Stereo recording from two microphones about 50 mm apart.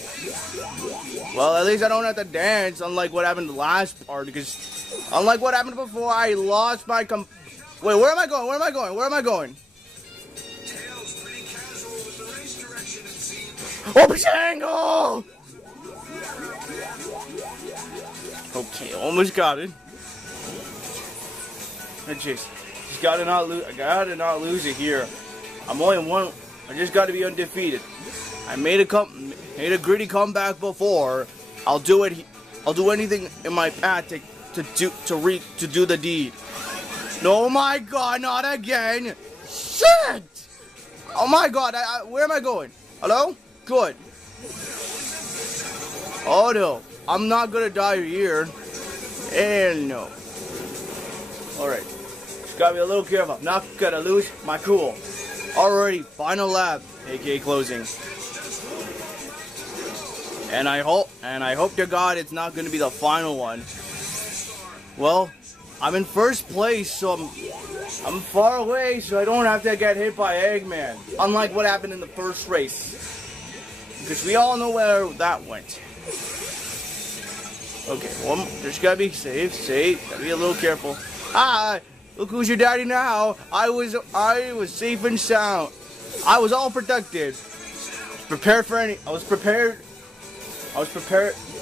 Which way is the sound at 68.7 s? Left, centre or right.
Right.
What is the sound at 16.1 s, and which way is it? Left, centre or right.
Music, centre.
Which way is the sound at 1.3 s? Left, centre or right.
Centre.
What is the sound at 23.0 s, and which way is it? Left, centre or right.
Speech, right.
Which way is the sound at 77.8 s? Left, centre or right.
Centre.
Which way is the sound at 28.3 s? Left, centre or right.
Centre.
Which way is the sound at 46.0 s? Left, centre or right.
Centre.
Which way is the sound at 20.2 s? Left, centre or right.
Centre.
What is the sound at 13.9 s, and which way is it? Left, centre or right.
Speech, right.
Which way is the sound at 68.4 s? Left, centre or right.
Right.